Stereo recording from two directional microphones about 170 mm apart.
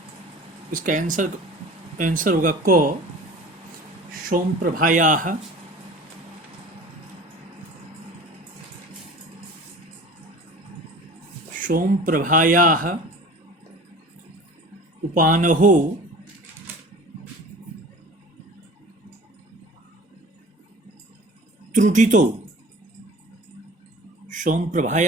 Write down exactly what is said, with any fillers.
इसका answer answer होगा को सोम प्रभायाः सोम प्रभायाः उपानहो त्रुटितो सोम प्रभाया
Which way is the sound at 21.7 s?
45° right (ahead or behind).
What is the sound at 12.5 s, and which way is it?
Speech, 55° right (ahead or behind).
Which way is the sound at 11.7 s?
55° right (ahead or behind).